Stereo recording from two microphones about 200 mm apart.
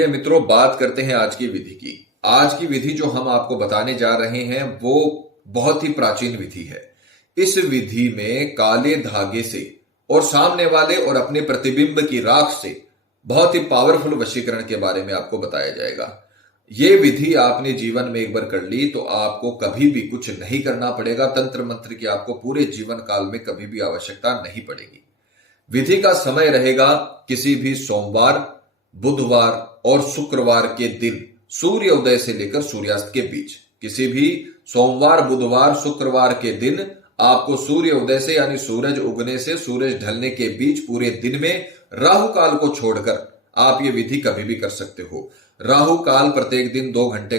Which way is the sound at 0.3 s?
60° right (ahead or behind).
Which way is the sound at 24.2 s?
60° right (ahead or behind).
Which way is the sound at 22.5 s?
60° right (ahead or behind).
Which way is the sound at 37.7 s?
60° right (ahead or behind).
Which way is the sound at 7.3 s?
55° right (ahead or behind).